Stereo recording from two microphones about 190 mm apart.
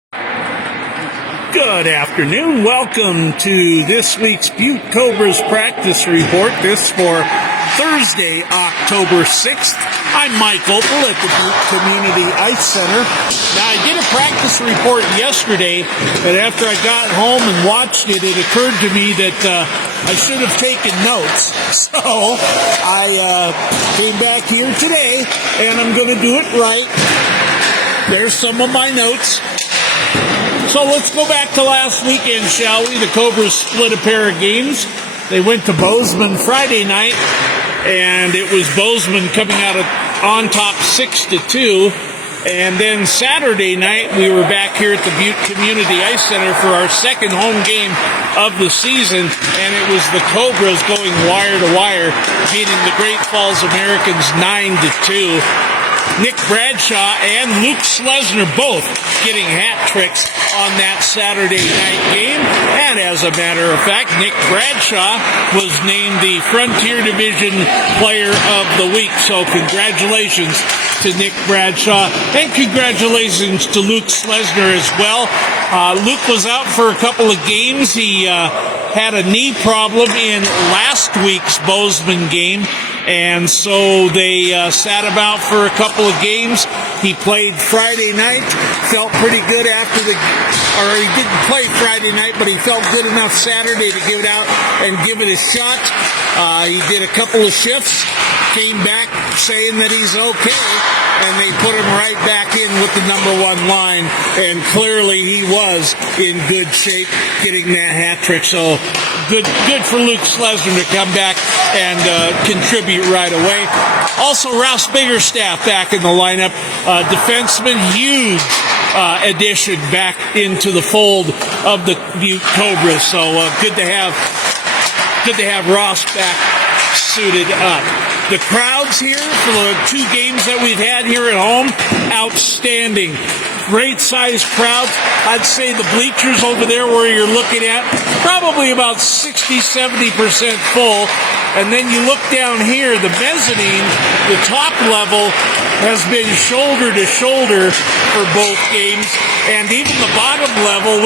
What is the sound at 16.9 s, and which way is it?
Speech, 10° left (ahead or behind).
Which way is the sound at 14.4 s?
10° left (ahead or behind).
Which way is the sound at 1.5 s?
15° left (ahead or behind).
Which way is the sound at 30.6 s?
10° left (ahead or behind).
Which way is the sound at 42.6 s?
Centre (ahead or behind).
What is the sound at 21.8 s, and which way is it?
Speech, 15° left (ahead or behind).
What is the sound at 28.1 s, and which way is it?
Speech, 25° left (ahead or behind).